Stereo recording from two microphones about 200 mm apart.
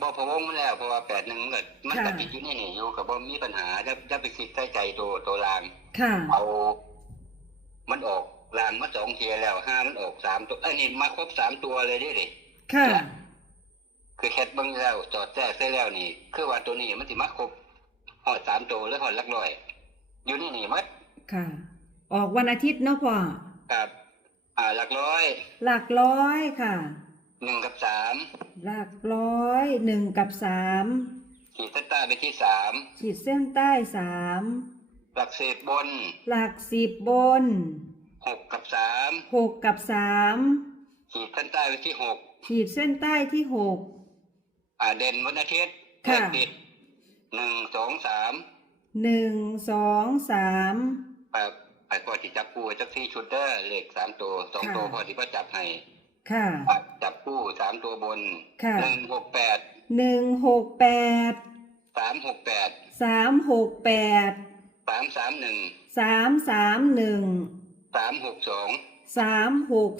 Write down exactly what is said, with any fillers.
บ่พะวงแล้วเพราะว่าแปดหนึ่งมันก็มันก็ติดอยู่ในนี่อยู่ก็บ่มีปัญหาจะจะไปคิดใส่ใจตัวตัวรางเอามันออกรางมาสองเทียแล้วห้ามันออกสามตัวไอ้นี่มาครบสามตัวเลยดิดิค่ะคือแคทเบิ้งแล้วจอดแท้ใส่แล้วนี่คือว่าตัวนี้มันสิมาครบหอดสามตัวแล้วหอดหลักร้อยอยู่นี่นี่มัดค่ะออกวันอาทิตย์เนาะพ่อครับอ่าหลักร้อยหลักร้อยค่ะหนึ่งกับสามหลักร้อยหนึ่งกับสามขีดเส้นใต้ไปที่สามขีดเส้นใต้สามหลักสิบบนหลักสิบบนหกกับสามหกกับสามขีดเส้นใต้ไปที่หกขีดเส้นใต้ที่หกอ่าเด่นวันอาทิตย์ค่ะปิดหนึ่งสองสามหนึ่งสองสามแบบไอ้พอที่จับคู่จับสี่ชุดเด้อเลขสามตัวสองตัวพอที่พ่อจับให้ค่ะจับคู่สามตัวบนหนึ่งหกแปดหนึ่งหกแปดสามหกแปดสามหกแปดสามสามหนึ่งสามสามหนึ่งสามหกสองสามหก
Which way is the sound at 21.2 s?
Centre (ahead or behind).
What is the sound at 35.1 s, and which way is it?
Speech, 20° right (ahead or behind).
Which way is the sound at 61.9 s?
20° right (ahead or behind).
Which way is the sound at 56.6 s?
20° right (ahead or behind).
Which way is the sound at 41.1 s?
20° right (ahead or behind).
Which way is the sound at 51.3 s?
20° right (ahead or behind).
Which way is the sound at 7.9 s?
20° right (ahead or behind).